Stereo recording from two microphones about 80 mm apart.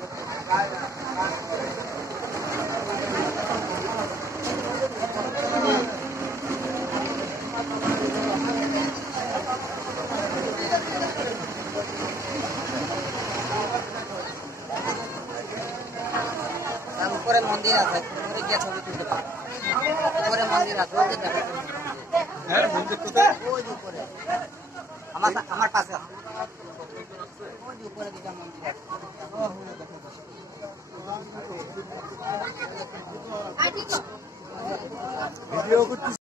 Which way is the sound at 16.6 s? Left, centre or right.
Right.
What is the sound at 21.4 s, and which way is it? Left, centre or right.
Speech, right.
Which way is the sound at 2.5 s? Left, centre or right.
Right.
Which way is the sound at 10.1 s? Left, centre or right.
Right.